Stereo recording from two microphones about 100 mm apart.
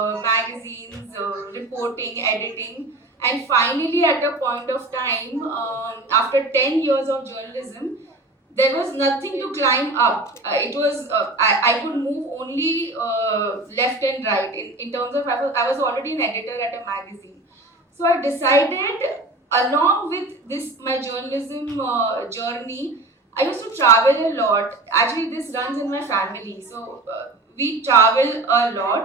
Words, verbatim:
uh, magazines, uh, reporting, editing, and finally at a point of time, uh, after ten years of journalism, there was nothing to climb up. Uh, it was, uh, I, I could move only uh, left and right in, in terms of, I was, I was already an editor at a magazine. So I decided, along with this, my journalism uh, journey, I used to travel a lot. Actually, this runs in my family. So uh, we travel a lot.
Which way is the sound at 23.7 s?
30° left (ahead or behind).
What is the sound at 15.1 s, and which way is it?
A woman's voice, 30° left (ahead or behind).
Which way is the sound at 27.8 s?
30° left (ahead or behind).